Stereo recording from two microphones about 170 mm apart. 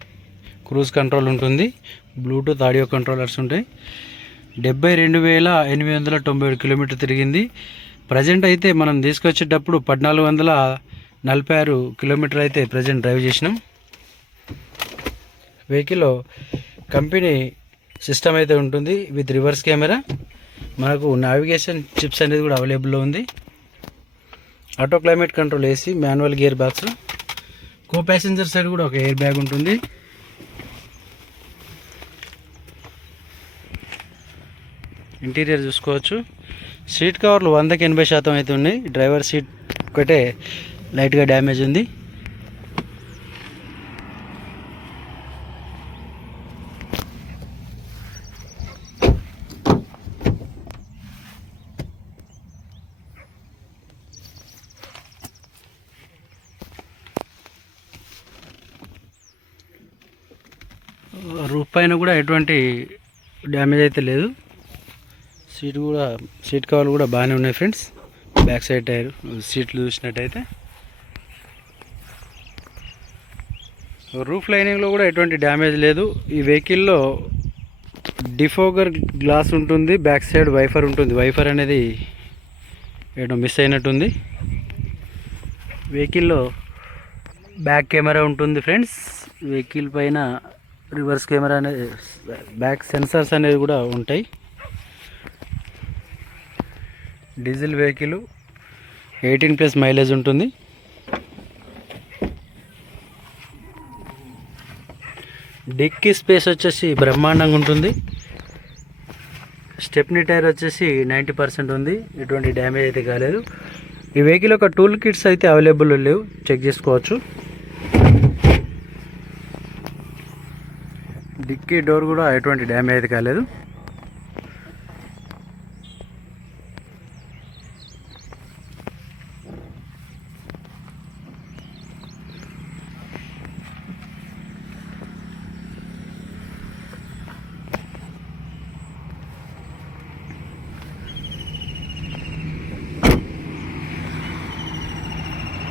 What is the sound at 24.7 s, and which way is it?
Speech, 15° left (ahead or behind).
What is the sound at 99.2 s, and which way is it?
Speech, 20° right (ahead or behind).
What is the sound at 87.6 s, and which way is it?
Speech, 5° right (ahead or behind).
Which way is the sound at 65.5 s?
5° right (ahead or behind).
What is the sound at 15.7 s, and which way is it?
Speech, 10° left (ahead or behind).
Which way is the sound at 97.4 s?
5° right (ahead or behind).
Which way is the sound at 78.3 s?
5° right (ahead or behind).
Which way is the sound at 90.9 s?
15° right (ahead or behind).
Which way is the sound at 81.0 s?
Centre (ahead or behind).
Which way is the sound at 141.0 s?
70° right (ahead or behind).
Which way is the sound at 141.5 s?
65° right (ahead or behind).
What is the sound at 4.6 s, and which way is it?
Speech, 10° left (ahead or behind).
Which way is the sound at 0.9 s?
5° right (ahead or behind).